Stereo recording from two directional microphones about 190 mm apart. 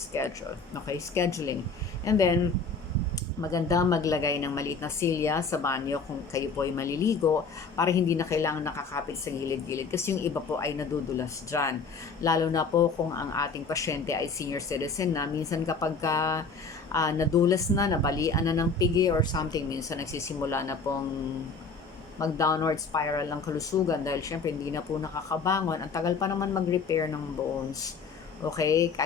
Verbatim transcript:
schedule. Okay, scheduling. And then, maganda maglagay ng maliit na silya sa banyo kung kayo po ay maliligo para hindi na kailangan nakakapit sa gilid-gilid kasi yung iba po ay nadudulas dyan. Lalo na po kung ang ating pasyente ay senior citizen na minsan kapag ka, uh, nadulas na, nabalian na ng pigi or something, minsan nagsisimula na pong mag-downward spiral ng kalusugan dahil syempre hindi na po nakakabangon. Ang tagal pa naman mag-repair ng bones. Okay?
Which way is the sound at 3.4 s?
20° left (ahead or behind).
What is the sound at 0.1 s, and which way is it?
A woman's voice, 15° left (ahead or behind).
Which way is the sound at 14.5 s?
15° left (ahead or behind).